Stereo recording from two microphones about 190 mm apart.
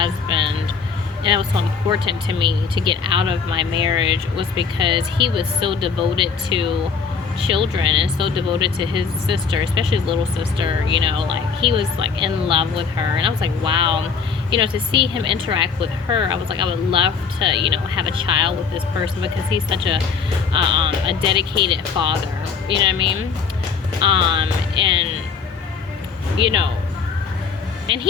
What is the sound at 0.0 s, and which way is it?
Music, 25° right (ahead or behind).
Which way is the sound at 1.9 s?
25° right (ahead or behind).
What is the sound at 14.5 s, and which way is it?
Speech, 25° right (ahead or behind).